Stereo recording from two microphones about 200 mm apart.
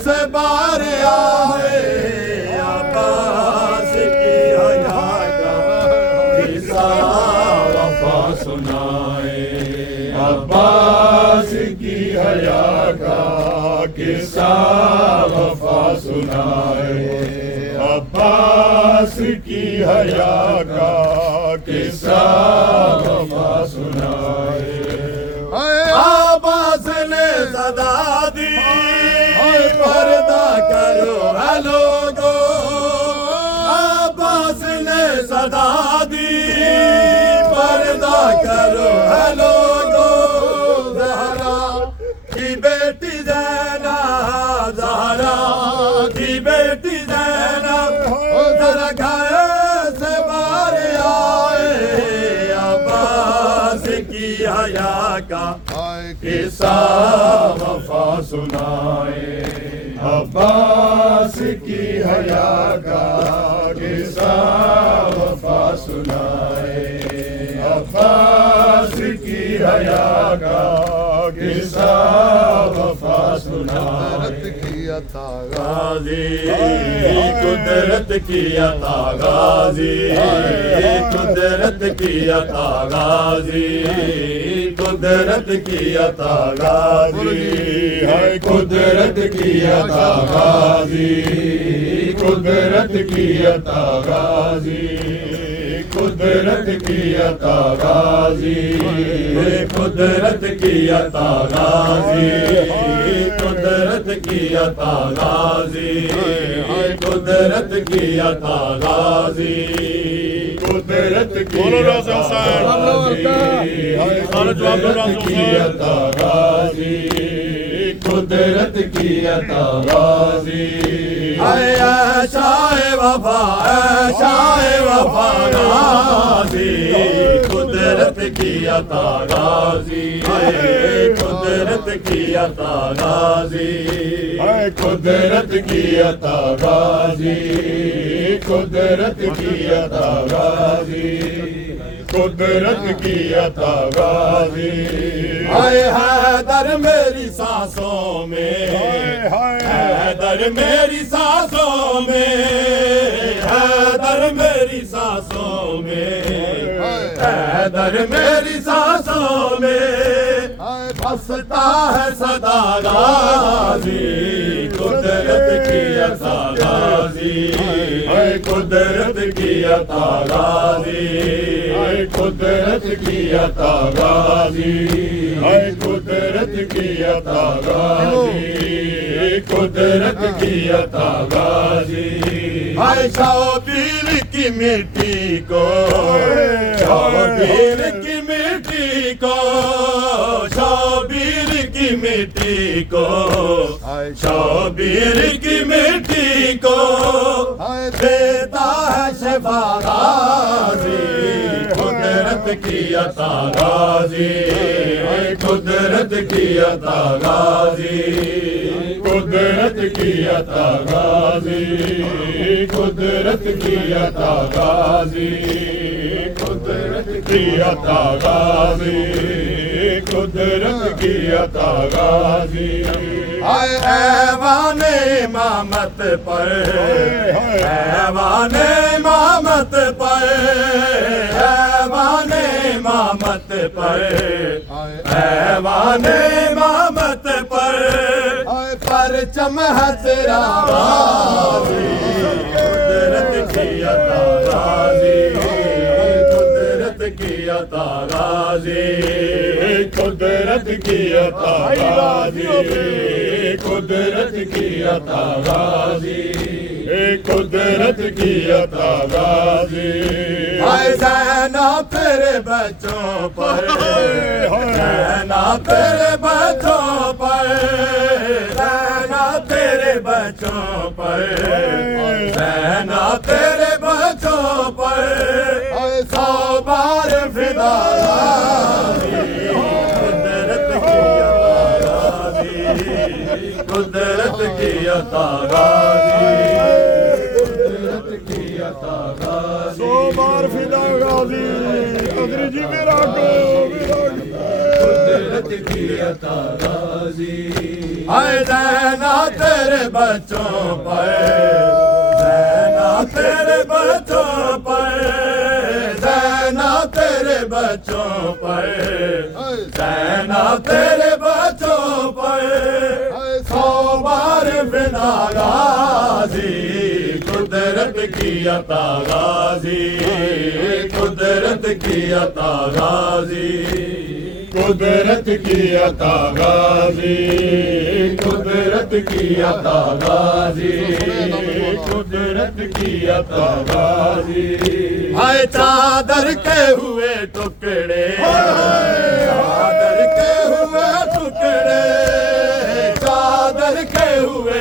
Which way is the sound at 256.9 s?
40° right (ahead or behind).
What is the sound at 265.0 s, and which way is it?
Chant, 10° right (ahead or behind).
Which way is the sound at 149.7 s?
25° right (ahead or behind).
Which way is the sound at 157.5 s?
20° right (ahead or behind).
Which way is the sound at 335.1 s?
10° right (ahead or behind).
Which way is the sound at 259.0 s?
40° right (ahead or behind).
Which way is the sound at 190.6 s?
15° right (ahead or behind).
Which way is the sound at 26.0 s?
20° right (ahead or behind).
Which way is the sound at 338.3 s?
5° left (ahead or behind).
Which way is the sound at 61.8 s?
45° right (ahead or behind).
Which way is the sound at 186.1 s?
45° right (ahead or behind).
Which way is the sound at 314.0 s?
10° right (ahead or behind).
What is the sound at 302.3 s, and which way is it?
Chant, 10° right (ahead or behind).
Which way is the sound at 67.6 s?
55° right (ahead or behind).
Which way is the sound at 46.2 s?
15° right (ahead or behind).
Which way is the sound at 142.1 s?
50° right (ahead or behind).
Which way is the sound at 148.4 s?
30° right (ahead or behind).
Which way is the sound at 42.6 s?
10° right (ahead or behind).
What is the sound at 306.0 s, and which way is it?
Chant, 20° right (ahead or behind).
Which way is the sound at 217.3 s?
35° right (ahead or behind).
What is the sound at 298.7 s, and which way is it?
Chant, 10° right (ahead or behind).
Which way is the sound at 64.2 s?
55° right (ahead or behind).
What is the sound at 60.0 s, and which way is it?
Mantra, 35° right (ahead or behind).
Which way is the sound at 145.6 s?
10° right (ahead or behind).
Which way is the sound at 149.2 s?
50° right (ahead or behind).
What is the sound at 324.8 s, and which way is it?
Mantra, 35° right (ahead or behind).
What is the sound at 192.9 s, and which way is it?
Mantra, 20° right (ahead or behind).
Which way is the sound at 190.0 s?
15° right (ahead or behind).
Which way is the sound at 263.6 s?
5° left (ahead or behind).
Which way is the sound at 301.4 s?
35° right (ahead or behind).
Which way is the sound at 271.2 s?
20° right (ahead or behind).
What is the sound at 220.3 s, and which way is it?
Chant, 35° right (ahead or behind).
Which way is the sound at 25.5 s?
10° right (ahead or behind).